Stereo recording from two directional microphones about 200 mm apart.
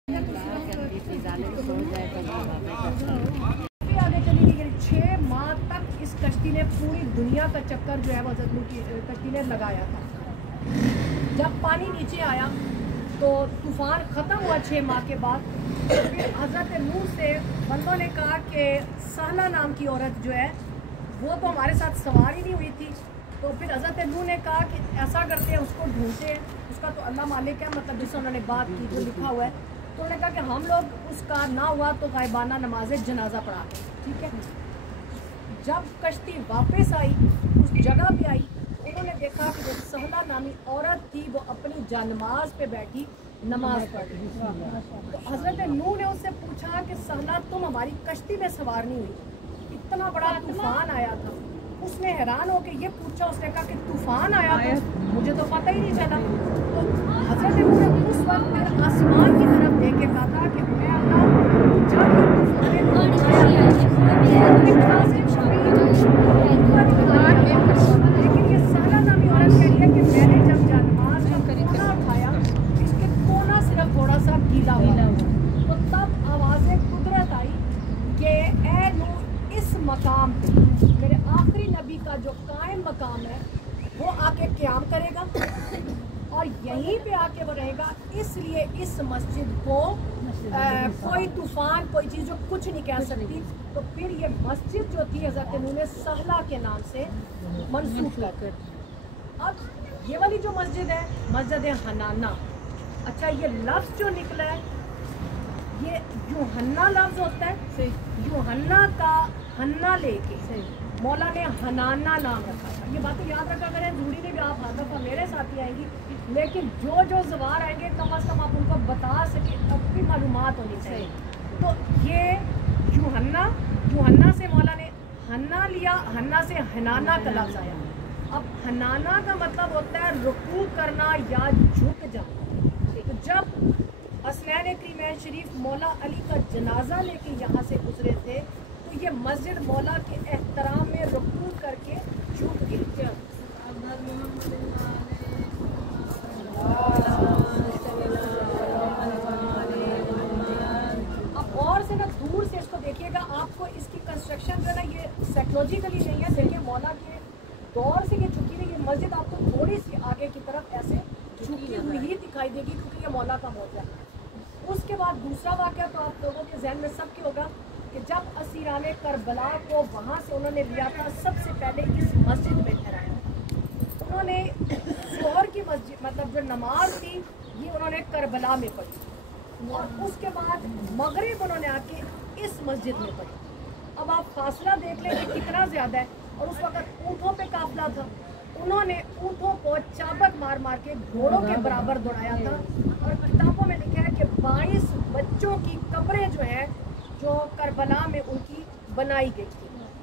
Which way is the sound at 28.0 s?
30° left (ahead or behind).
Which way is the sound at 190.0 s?
35° left (ahead or behind).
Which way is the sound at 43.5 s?
35° left (ahead or behind).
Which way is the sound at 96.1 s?
30° left (ahead or behind).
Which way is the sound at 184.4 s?
40° left (ahead or behind).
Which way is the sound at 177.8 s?
45° left (ahead or behind).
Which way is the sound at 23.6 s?
40° left (ahead or behind).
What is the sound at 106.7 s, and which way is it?
Speech, 35° left (ahead or behind).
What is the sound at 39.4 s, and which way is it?
Speech, 30° left (ahead or behind).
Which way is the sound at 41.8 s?
30° left (ahead or behind).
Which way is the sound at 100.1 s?
30° left (ahead or behind).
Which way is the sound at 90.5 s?
35° left (ahead or behind).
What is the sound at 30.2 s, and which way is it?
Speech, 30° left (ahead or behind).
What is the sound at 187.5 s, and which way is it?
Speech, 35° left (ahead or behind).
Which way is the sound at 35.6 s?
30° left (ahead or behind).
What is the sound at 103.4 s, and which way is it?
Speech, 30° left (ahead or behind).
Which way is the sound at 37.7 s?
30° left (ahead or behind).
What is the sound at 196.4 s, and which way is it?
Speech, 40° left (ahead or behind).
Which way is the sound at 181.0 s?
40° left (ahead or behind).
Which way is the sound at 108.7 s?
35° left (ahead or behind).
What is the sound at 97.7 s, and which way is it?
Speech, 35° left (ahead or behind).